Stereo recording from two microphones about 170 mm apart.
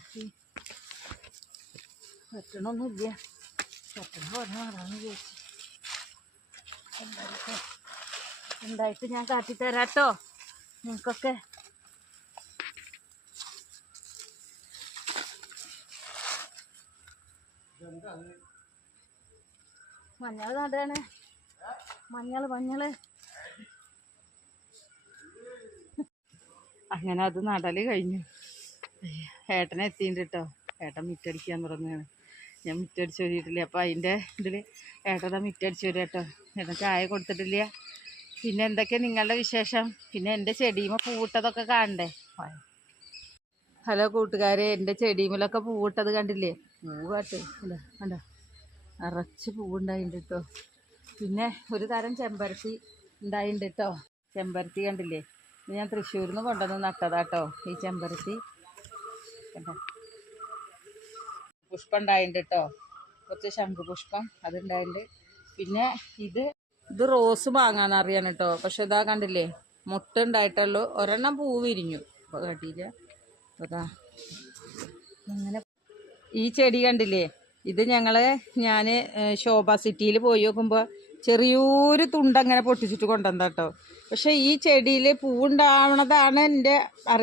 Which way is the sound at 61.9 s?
45° left (ahead or behind).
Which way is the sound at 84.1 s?
25° left (ahead or behind).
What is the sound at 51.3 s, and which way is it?
A man's voice, 10° right (ahead or behind).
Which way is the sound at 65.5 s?
40° left (ahead or behind).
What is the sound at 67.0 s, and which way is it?
Speech, 25° right (ahead or behind).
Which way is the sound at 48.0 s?
10° right (ahead or behind).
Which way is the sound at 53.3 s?
5° right (ahead or behind).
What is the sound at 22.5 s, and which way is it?
Speech, 30° left (ahead or behind).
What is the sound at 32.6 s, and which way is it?
Speech, 10° left (ahead or behind).